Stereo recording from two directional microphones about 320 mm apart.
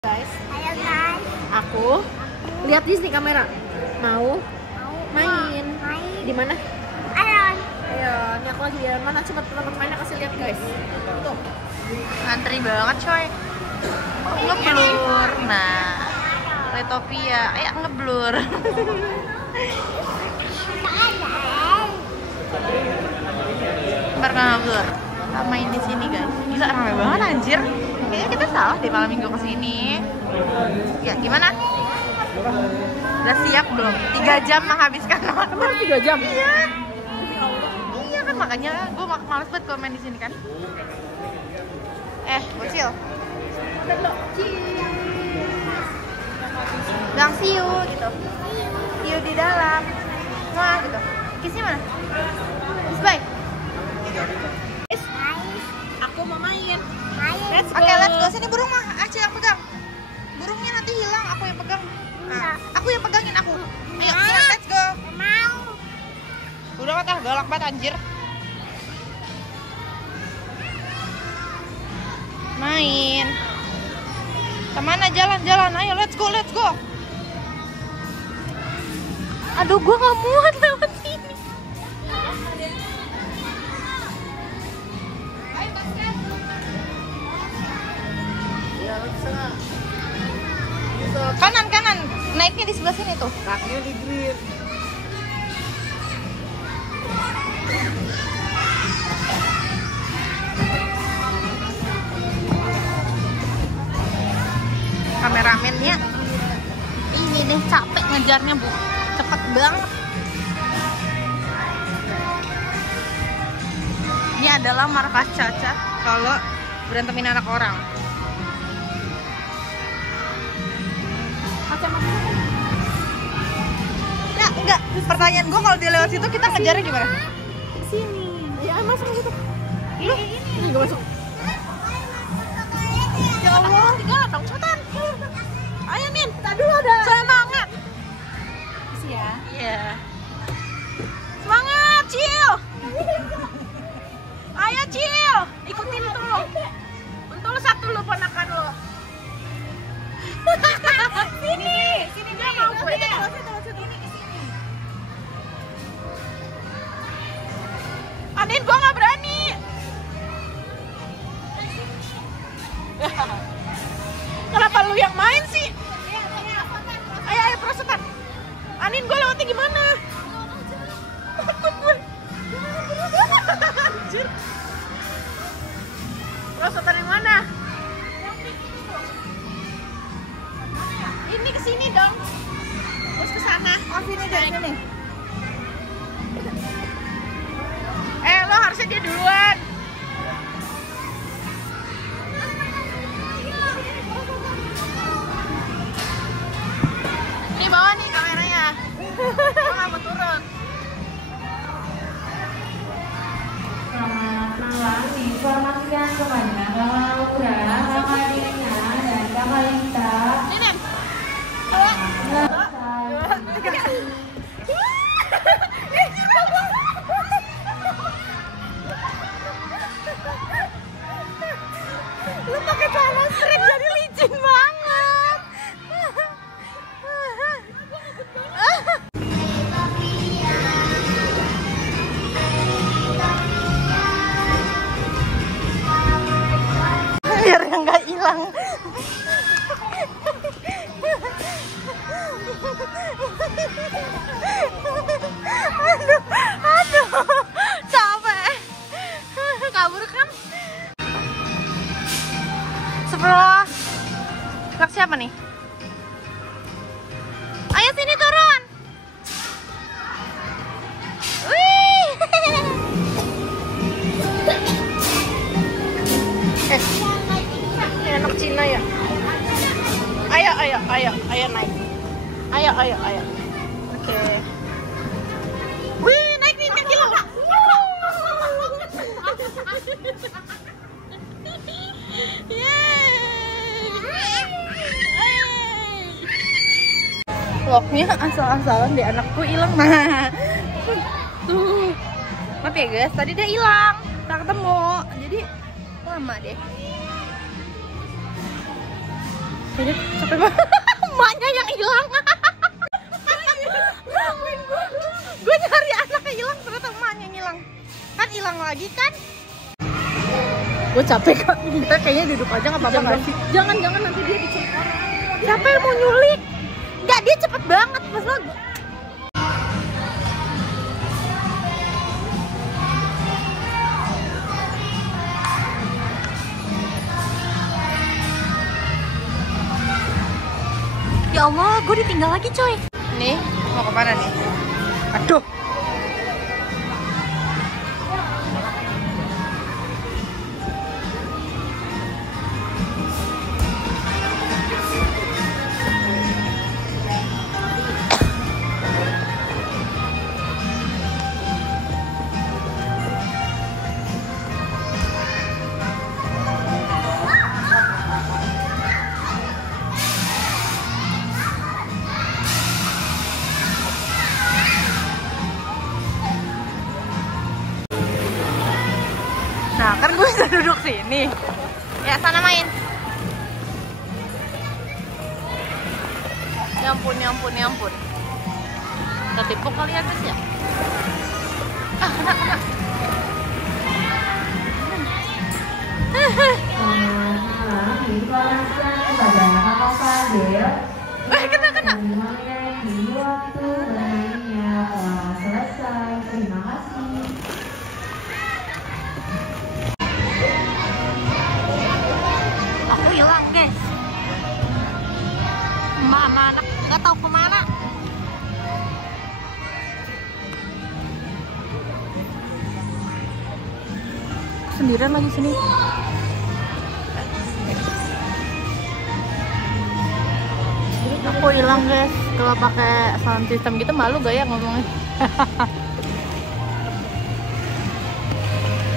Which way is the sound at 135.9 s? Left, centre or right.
Centre.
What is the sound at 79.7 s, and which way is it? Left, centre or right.
Speech, centre.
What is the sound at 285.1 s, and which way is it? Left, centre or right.
Baby cry, centre.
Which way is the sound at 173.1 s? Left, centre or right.
Centre.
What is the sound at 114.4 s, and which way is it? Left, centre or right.
Speech, centre.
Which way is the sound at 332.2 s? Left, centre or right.
Centre.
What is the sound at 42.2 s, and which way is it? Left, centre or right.
A woman's voice, centre.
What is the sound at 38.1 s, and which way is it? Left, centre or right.
A woman's voice, centre.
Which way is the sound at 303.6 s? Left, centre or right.
Centre.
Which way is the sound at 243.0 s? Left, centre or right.
Centre.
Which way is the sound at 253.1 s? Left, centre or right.
Centre.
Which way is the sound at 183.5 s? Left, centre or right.
Left.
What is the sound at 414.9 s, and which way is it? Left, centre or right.
Speech, centre.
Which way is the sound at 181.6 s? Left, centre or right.
Centre.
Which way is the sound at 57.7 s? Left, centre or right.
Centre.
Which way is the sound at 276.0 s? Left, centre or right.
Centre.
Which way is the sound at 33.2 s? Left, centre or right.
Centre.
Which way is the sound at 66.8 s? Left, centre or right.
Centre.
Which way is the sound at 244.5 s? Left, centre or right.
Centre.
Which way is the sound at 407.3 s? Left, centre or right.
Centre.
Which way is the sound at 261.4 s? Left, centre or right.
Centre.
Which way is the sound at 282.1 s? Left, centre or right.
Centre.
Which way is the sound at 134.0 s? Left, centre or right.
Centre.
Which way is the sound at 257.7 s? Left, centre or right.
Centre.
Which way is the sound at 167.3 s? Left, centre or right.
Centre.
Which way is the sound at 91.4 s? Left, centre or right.
Centre.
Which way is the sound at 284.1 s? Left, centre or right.
Centre.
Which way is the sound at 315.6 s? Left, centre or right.
Centre.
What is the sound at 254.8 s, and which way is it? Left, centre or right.
Music, centre.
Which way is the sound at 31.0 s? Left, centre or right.
Centre.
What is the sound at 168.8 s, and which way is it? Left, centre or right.
Speech, centre.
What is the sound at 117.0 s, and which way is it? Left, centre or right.
A man's voice, centre.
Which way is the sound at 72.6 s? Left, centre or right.
Centre.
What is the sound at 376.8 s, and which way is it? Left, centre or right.
Vehicle, centre.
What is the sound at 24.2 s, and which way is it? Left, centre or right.
A woman's voice, centre.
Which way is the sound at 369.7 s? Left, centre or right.
Centre.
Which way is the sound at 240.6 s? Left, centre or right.
Centre.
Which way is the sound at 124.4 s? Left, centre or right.
Centre.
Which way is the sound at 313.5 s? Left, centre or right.
Centre.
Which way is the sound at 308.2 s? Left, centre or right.
Centre.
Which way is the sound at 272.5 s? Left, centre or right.
Centre.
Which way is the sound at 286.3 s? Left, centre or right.
Centre.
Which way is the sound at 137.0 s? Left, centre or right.
Centre.